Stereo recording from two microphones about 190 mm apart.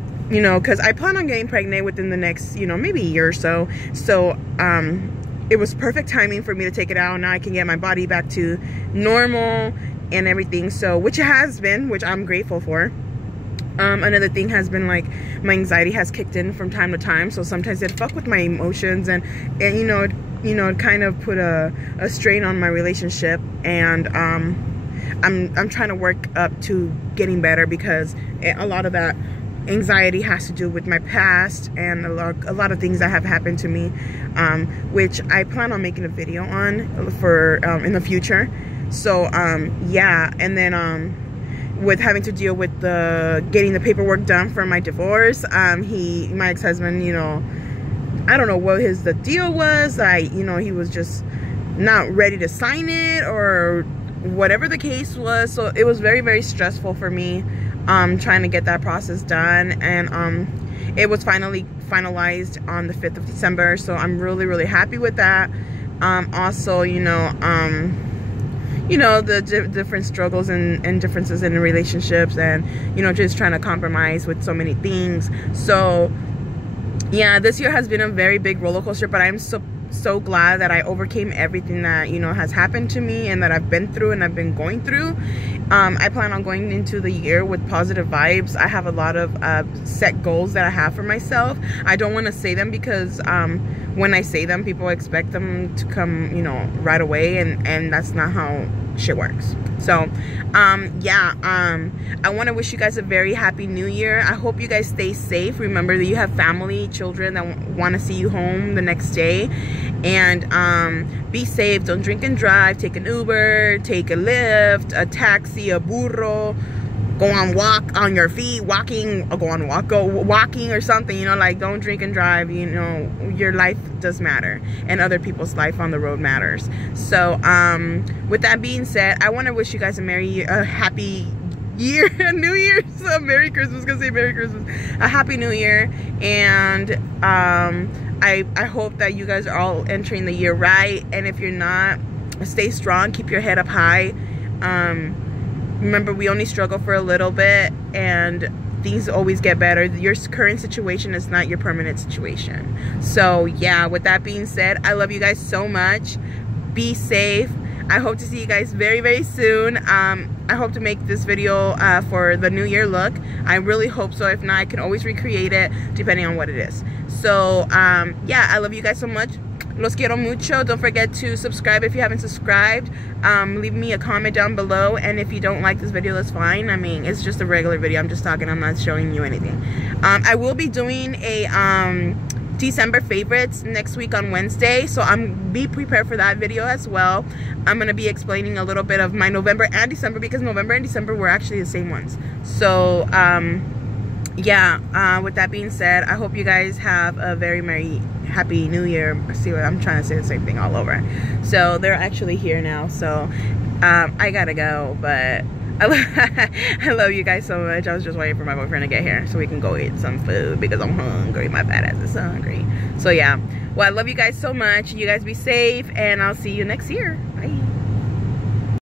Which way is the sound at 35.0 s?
10° right (ahead or behind).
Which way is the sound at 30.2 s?
Centre (ahead or behind).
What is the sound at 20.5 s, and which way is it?
Speech, 10° right (ahead or behind).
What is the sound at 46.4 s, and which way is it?
Speech, 10° right (ahead or behind).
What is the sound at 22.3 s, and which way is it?
Speech, 10° right (ahead or behind).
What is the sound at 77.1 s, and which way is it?
Speech, 10° right (ahead or behind).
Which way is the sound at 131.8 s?
Centre (ahead or behind).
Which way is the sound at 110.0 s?
5° right (ahead or behind).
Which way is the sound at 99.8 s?
5° right (ahead or behind).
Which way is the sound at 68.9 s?
10° right (ahead or behind).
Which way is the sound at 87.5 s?
5° right (ahead or behind).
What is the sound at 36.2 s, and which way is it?
Speech, centre (ahead or behind).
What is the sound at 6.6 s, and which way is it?
Speech, 10° right (ahead or behind).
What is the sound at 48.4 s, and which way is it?
Speech, 10° right (ahead or behind).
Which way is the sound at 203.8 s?
5° right (ahead or behind).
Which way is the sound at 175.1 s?
5° right (ahead or behind).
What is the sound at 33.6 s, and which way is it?
Speech, 15° right (ahead or behind).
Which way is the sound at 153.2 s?
5° right (ahead or behind).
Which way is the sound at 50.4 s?
10° right (ahead or behind).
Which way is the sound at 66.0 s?
5° right (ahead or behind).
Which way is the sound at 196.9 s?
5° right (ahead or behind).